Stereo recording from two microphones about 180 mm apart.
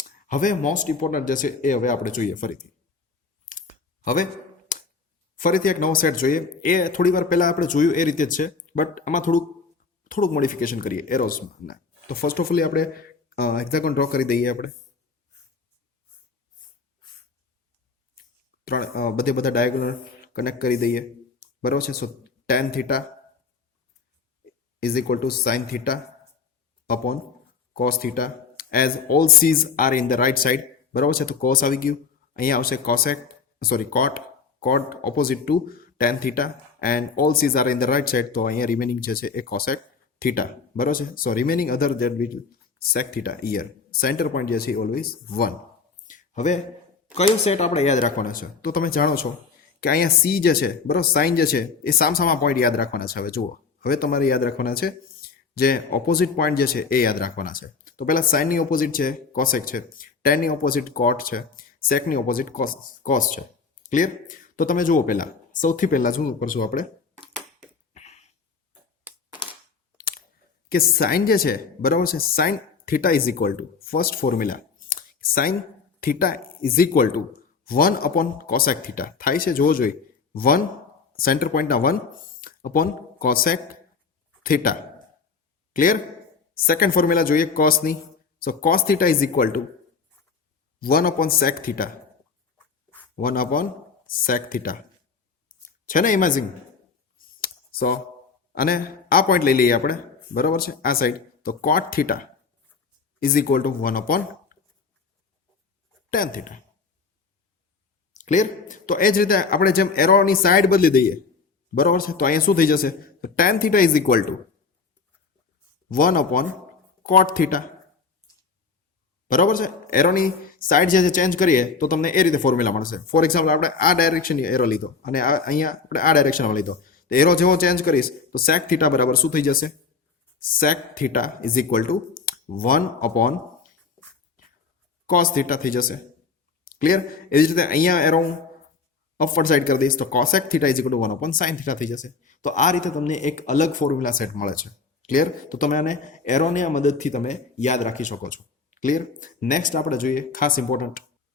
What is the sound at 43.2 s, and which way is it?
Speech, 55° left (ahead or behind).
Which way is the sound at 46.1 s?
40° left (ahead or behind).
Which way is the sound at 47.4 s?
35° left (ahead or behind).